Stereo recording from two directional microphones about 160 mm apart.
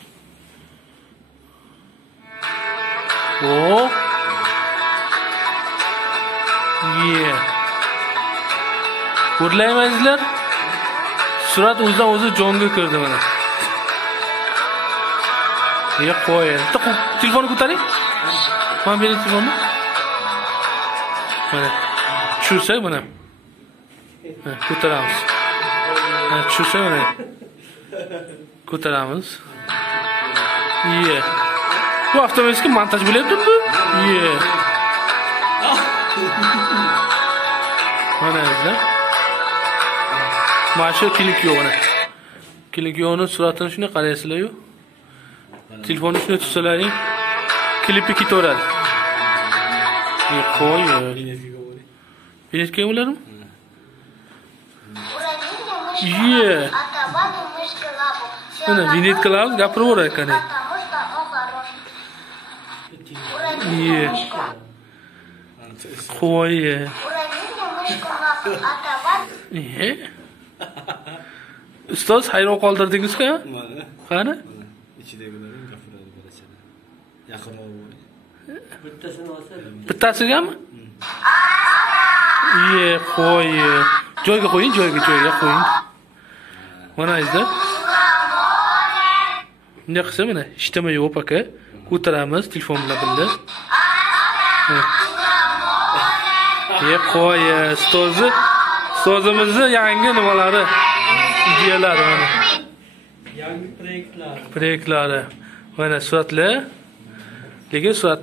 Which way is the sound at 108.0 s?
5° left (ahead or behind).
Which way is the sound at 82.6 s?
Centre (ahead or behind).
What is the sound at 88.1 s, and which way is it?
Music, 20° left (ahead or behind).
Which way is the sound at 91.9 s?
Centre (ahead or behind).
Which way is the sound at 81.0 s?
20° left (ahead or behind).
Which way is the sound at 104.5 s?
5° left (ahead or behind).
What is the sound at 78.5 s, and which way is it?
Speech, 10° left (ahead or behind).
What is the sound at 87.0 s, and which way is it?
Speech, centre (ahead or behind).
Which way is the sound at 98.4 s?
25° left (ahead or behind).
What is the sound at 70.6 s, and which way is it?
Chuckle, 75° left (ahead or behind).